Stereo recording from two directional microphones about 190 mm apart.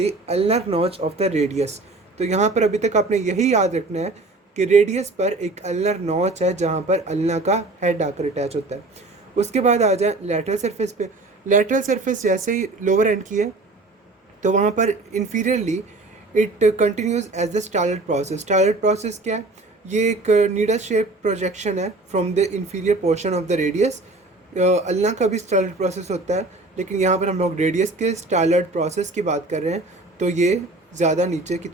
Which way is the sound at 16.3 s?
40° right (ahead or behind).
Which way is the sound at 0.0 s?
35° right (ahead or behind).